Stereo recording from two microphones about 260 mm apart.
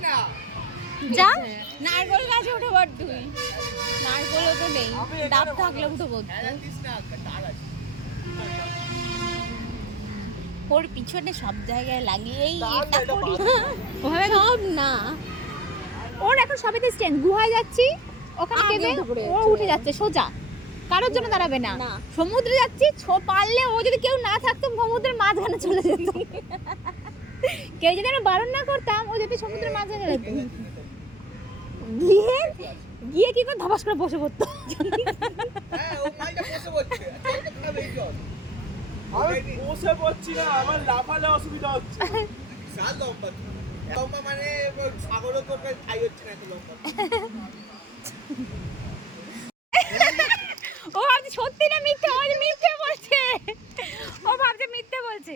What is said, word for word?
যা নারকেল গাছে উঠে পড় তুই। নারকেলও তো নেই, ডাব থাকলে উঠে পড়ত। ওর পিছনে সব জায়গায় লাগিয়েই এটা করি ওভাবে সব না। ওর এখন সবেতে স্ট্যান্ড, গুহায় যাচ্ছি ওখানে কেঁদে ও উঠে যাচ্ছে সোজা, কারোর জন্য দাঁড়াবে না। সমুদ্রে যাচ্ছি পারলে ও যদি কেউ না থাকতো সমুদ্রের মাঝখানে চলে যেত। কেউ যদি আমরা বারণ না করতাম ও যদি সমুদ্রের মাঝখানে যেত, গিয়ে গিয়ে কি করে ধপাস করে বসে পড়তো। হ্যাঁ ও মাইটা বসে পড়ছে, এটা খাবে এই জল। আমি বসে পড়ছি না, আমার লাফালে অসুবিধা হচ্ছে। সাল লম্বা লম্বা মানে সাগরের উপর ঠাই হচ্ছে না, এত লম্বা। ও ভাবছে সত্যি না মিথ্যে, ও মিথ্যে বলছে, ও ভাবছে মিথ্যে বলছে।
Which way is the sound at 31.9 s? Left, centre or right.
Centre.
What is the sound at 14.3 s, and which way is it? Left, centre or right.
Speech, right.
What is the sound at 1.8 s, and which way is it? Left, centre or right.
Speech, right.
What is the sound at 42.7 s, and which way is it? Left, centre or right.
Speech, right.